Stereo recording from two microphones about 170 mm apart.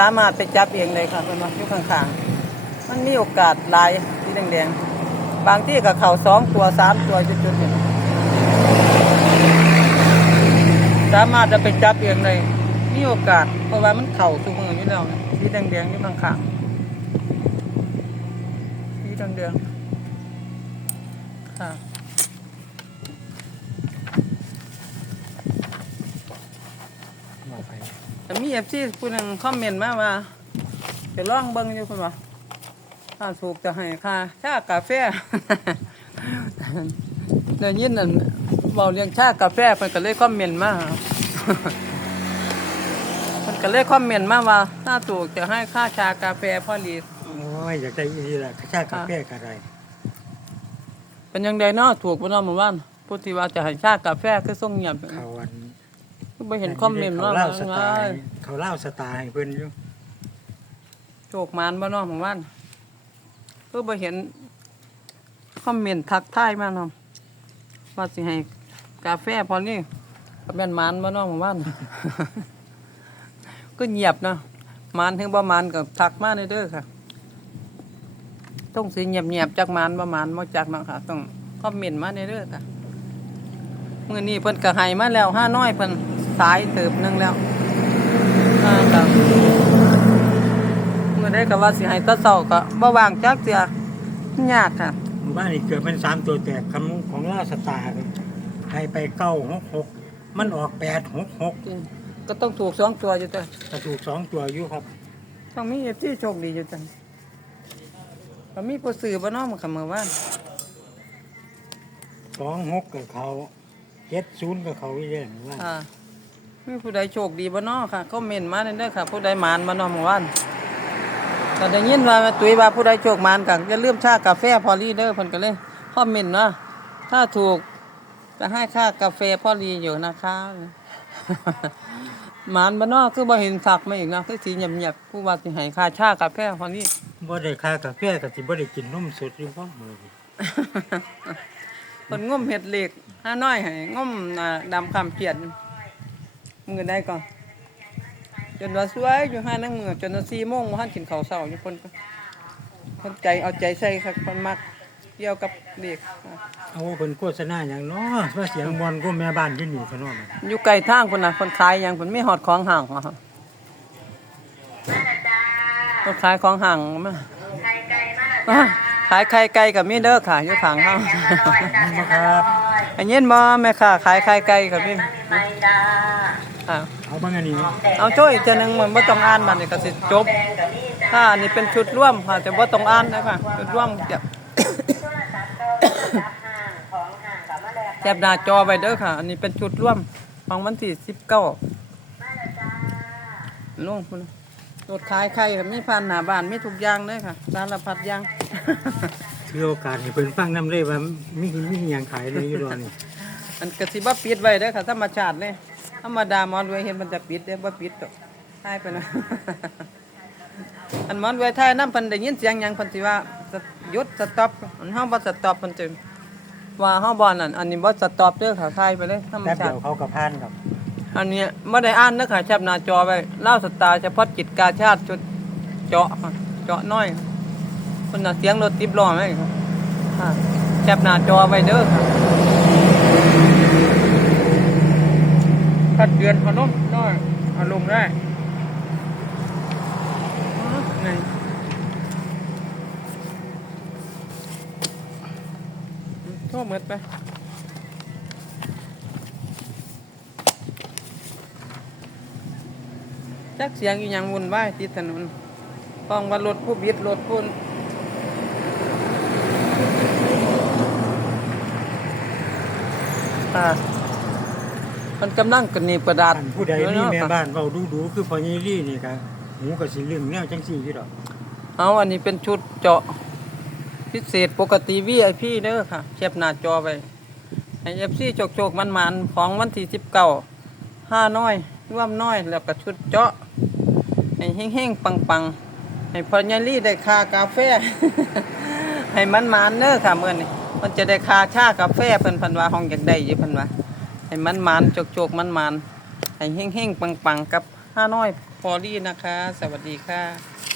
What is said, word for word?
สามารถไปจับเองเลยค่ะเพิ่นว่าอยู่ข้างๆมันมีโอกาสหลายสีแดงๆบางที่ก็เข้าสองตัวสามตัวจุดๆนี่สามารถจะไปจับเองเลยมีโอกาสเพราะว่ามันเข่าทุกมืออยู่แล้วสีแดงๆอยู่ข้างๆสีแดงๆค่ะแต่มีเอฟซีผู้หนึ่งคอมเมนต์มาว่าจะลองเบิ้งอยู่คุณว่าถ้าถูกจะให้ค่ะชากาแฟเดี๋ยวนี้นั่นเบาเรียงชากาแฟเพิ่นก็เลยคอมเมนต์มาเพิ่นก็เลยคอมเมนต์มาว่าถ้าถูกจะให้ค่าชากาแฟพ่อลีโอ้ยอยากได้อีหล่ะชากาแฟก็ได้เป็นยังไงเนาะถูกบ่เนาะหมู่บ้านผู้ที่ว่าจะให้ชากาแฟคือส่งเงียบเขาวันบ่เห็นคอมเมนต์ว่าเขาเล่าสไตล์ให้เพิ่นอยู่โชคมานบ่เนาะหมู่บ้านเพิ่นบ่เห็นคอมเมนต์ทักทายมาเนาะว่าสิให้กาแฟพอนี่ก็แม่นมานบ่เนาะหมู่บ้านก็เงียบเนาะมานถึงบ่มานก็ทักมาเด้อค่ะต้องสิเงียบๆจักมานบ่มานบ่จักเนาะค่ะต้องคอมเมนต์มาเด้อค่ะมื้อนี้เพิ่นก็ให้มาแล้วห้าน้อยเพิ่นสายเติบนึงแล้วอ่าครับมื้อใดก็ว่าสิให้ตะเช้าก็บ่ว่างจักเทื่อยากค่ะหมู่บ้านนี่เกิดเป็นสามตัวแตกคำของราชสตาร์ให้ไปเก้าหกหกมันออกแปดหกหกก็ต้องถูกสองตัวอยู่จ้ะก็ถูกสองตัวอยู่ครับต้องมี เอฟ ซี โชคดีอยู่จ้ะก็มีผู้ซื้อบ่เนาะมื้อค่ำมื้อวานสองหกกับเขาเจ็ดศูนย์กับเขาอีกแล้วว่าอ่ามีผู้ใดโชคดีบ่เนาะค่ะคอมเมนต์มาเด้อค่ะผู้ใดหมานบ่เนาะมื้อวานก็ได้ยินว่าตุ้ยว่าผู้ใดโชคหมานก็อย่าลืมชากาแฟพอลีเด้อเพิ่นก็เลยคอมเมนต์ว่าถ้าถูกจะให้ค่ากาแฟพอลีอยู่นะคะหมานบ่เนาะคือบ่เห็นสักมาอีกนะคือสิเงียบๆผู้ว่าสิให้ค่าชากาแฟพอลีบ่ได้ค่ากาแฟก็สิบ่ได้กินนมสดอยู่บ่มื้อนี้เพิ่นงมเฮ็ดเหล็กห้าน้อยให้งมอ่าดำคำเขียนมื้อใดก่อนจนว่าสวยอยู่ห้านั่งมื้อจนว่าสี่โมงบ่ทันกินข้าวเช้าอยู่เพิ่นเพิ่นใจเอาใจใส่คักเพิ่นมักเกี่ยวกับเหล็กเอาเพิ่นโฆษณาหยังเนาะว่าเสียงม่วนกูแม่บ้านอยู่นี่เพิ่นว่าอยู่ไกลทางเพิ่นน่ะเพิ่นขายหยังเพิ่นมีฮอดของห้าง ขายของห่างมาขายไข่ไก่กับมีเด้อขายอยู่ฝั่งเขาอันนี้บ่แม่ค่ะขายไข่ไก่กับมีเอาบ้างอันนี้เอาโจ้อีกเจนึงมันบ่ต้องอ่านมันนี่ก็สิจบถ้าอันนี้เป็นชุดร่วมค่ะแต่บ่ต้องอ่านนะค่ะชุดร่วมจะแคปหน้าจอไปเด้อค่ะอันนี้เป็นชุดร่วมของวันที่สิบเก้าลุงคุณรถขายไข่กับมีพันหน้าบ้านมีทุกอย่างเลยค่ะสารพัดอย่างถือโอกาสให้เพิ่นฟังนำเลยว่ามีมีอย่างขายเลยอยู่ดอนนี่อันกระสิบ่ปิดไว้เด้อค่ะธรรมชาติเลยธรรมดาหมอนรวยเห็นมันจะปิดเด้อบ่ปิดดอกทายไปนะอันหมอนรวยทายนำเพิ่นได้ยินเสียงหยังเพิ่นสิว่าหยุดสต็อปอันเฮาบ่สต็อปเพิ่นจึงว่าเฮาบ่นั่นอันนี้บ่สต็อปเด้อค่ะทายไปเลยธรรมชาติเดี๋ยวเขาก็ผ่านครับอันนี้ไม่ได้อ่านนะค่ะแคปหน้าจอไว้เล่าสตาร์เฉพาะกิจกาชาติจุดเจาะเจาะน้อยคนน่ะเสียงรถติบล้อไหมค่ะแคปหน้าจอไว้เด้อขัดเดือนพนมน้อยอารมณ์ได้โทษหมดไปจักเสียงอยู่อย่างวุ่นวายติดถนนต้องว่ารถผู้บิดรถผู้อ่ามันกำลังกันนี่ประดาษผู้ใดมีแม่บ้านเว้าดูๆคือพ่อใหญ่ลี่นี่ครับหูก็สิลืมแนวจังซี่อยู่ดอกเอาอันนี้เป็นชุดเจาะพิเศษปกติ วี ไอ พี เด้อค่ะแคปหน้าจอไว้ให้ เอฟ ซี โจกๆมันๆของวันที่สิบเก้าห้าน้อยร่วมน้อยแล้วก็ชุดเจาะให้แห้งๆปังๆให้พ่อใหญ่ลี่ได้คากาแฟ ให้มันมานเด้อค่ะมื้อนี้มันจะได้คาชากาแฟเพิ่นเพิ่นว่าห้องอยากได้อยู่เพิ่นว่าให้มันมานโจกๆมันมานให้แห้งๆปังๆกับห้าน้อยพอลี่นะคะสวัสดีค่ะ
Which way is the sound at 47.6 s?
5° right (ahead or behind).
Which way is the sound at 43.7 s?
5° left (ahead or behind).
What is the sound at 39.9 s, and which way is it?
A woman's voice, 5° right (ahead or behind).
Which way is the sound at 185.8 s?
45° right (ahead or behind).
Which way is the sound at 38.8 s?
30° left (ahead or behind).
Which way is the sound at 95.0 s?
5° right (ahead or behind).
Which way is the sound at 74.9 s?
Centre (ahead or behind).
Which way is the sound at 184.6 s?
25° right (ahead or behind).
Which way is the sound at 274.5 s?
20° left (ahead or behind).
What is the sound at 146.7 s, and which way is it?
Speech, 10° right (ahead or behind).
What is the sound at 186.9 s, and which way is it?
Clip-clop, 5° right (ahead or behind).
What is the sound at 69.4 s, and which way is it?
Speech, 10° right (ahead or behind).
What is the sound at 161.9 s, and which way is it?
A man's voice, 10° right (ahead or behind).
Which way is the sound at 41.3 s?
5° left (ahead or behind).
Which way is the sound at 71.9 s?
5° left (ahead or behind).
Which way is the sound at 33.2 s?
15° left (ahead or behind).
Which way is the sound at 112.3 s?
Centre (ahead or behind).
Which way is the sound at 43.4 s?
25° left (ahead or behind).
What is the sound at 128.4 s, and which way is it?
Speech, 20° right (ahead or behind).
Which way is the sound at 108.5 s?
5° right (ahead or behind).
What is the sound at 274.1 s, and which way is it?
Speech, 5° left (ahead or behind).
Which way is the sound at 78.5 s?
15° left (ahead or behind).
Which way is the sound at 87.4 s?
55° left (ahead or behind).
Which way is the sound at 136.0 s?
5° right (ahead or behind).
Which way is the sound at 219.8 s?
Centre (ahead or behind).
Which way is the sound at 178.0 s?
15° right (ahead or behind).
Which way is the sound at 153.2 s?
5° right (ahead or behind).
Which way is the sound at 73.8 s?
10° left (ahead or behind).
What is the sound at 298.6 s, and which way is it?
Speech, centre (ahead or behind).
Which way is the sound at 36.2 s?
15° left (ahead or behind).